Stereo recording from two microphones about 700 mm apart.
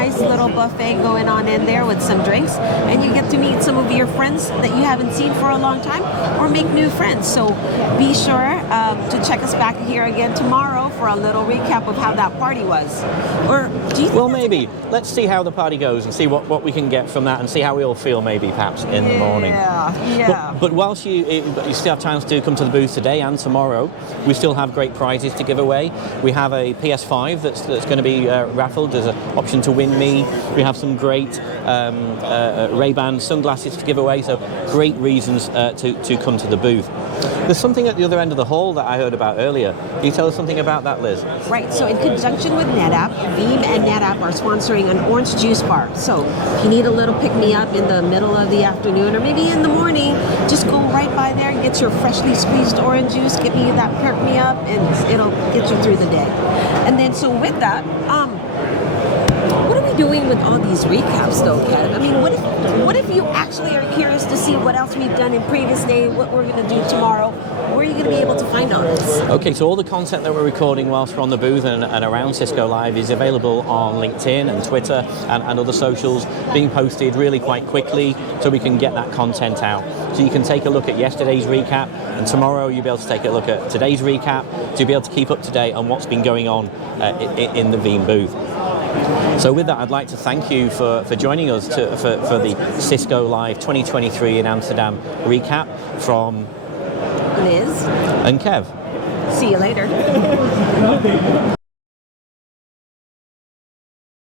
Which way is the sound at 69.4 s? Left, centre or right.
Right.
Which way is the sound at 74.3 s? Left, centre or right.
Right.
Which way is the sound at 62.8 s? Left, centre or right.
Centre.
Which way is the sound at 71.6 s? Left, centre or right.
Right.